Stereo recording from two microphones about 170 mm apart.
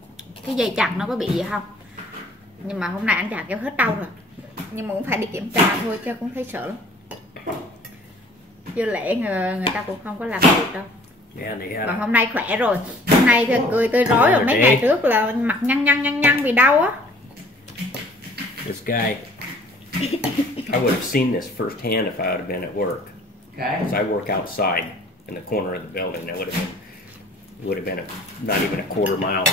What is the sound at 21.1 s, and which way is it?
Speech, 60° left (ahead or behind).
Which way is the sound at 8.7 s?
10° right (ahead or behind).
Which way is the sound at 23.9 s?
60° left (ahead or behind).